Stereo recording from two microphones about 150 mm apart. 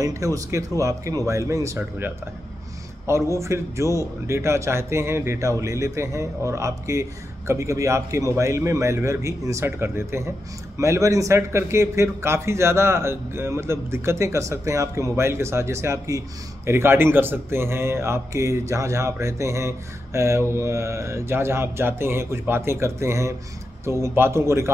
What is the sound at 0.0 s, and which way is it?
A man's voice, 20° right (ahead or behind).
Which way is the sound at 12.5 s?
20° right (ahead or behind).